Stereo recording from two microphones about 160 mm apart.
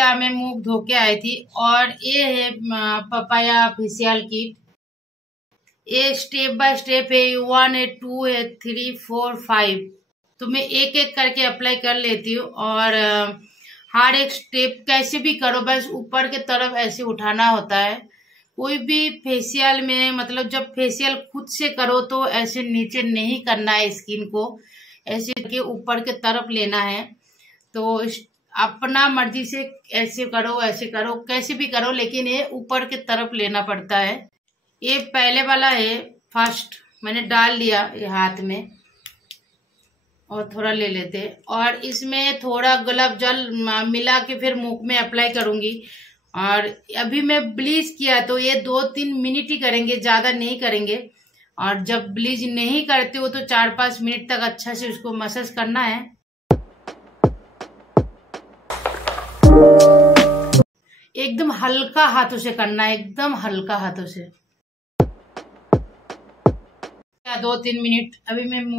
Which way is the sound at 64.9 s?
Centre (ahead or behind).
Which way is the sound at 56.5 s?
Centre (ahead or behind).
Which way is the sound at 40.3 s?
Centre (ahead or behind).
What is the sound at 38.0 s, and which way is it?
A woman's voice, 15° left (ahead or behind).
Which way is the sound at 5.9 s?
Centre (ahead or behind).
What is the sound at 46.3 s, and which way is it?
A woman's voice, centre (ahead or behind).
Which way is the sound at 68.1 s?
15° left (ahead or behind).